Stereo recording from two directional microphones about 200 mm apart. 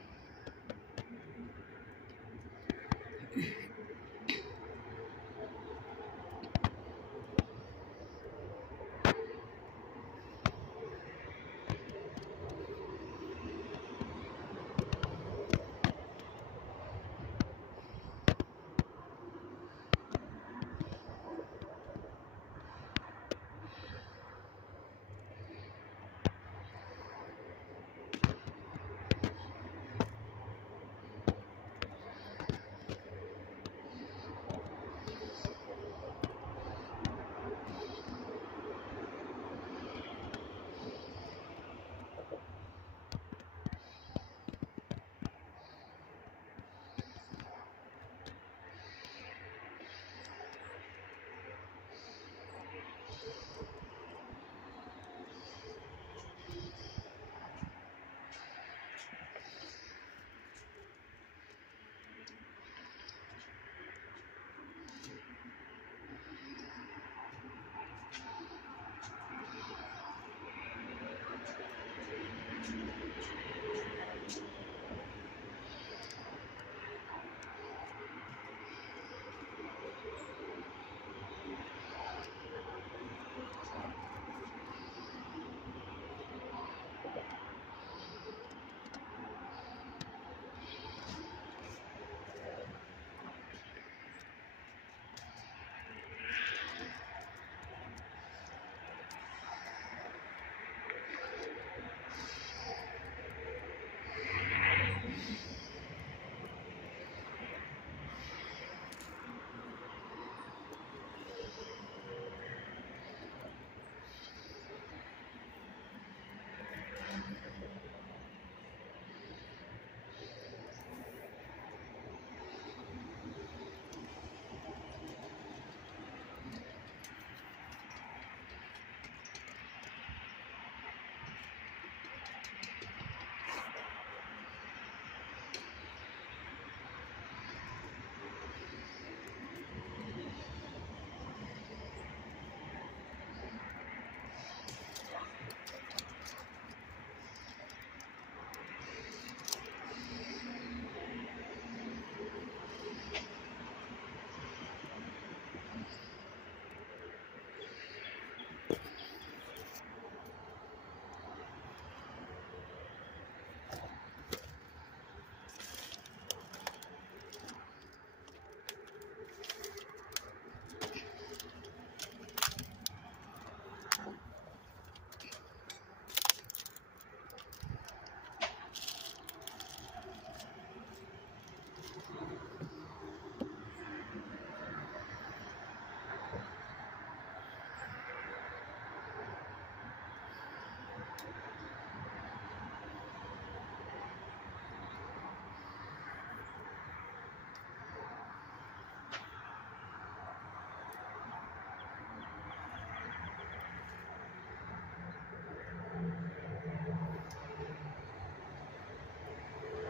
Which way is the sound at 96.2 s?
60° right (ahead or behind).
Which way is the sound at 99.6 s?
50° right (ahead or behind).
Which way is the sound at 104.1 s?
45° right (ahead or behind).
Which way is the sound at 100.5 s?
55° right (ahead or behind).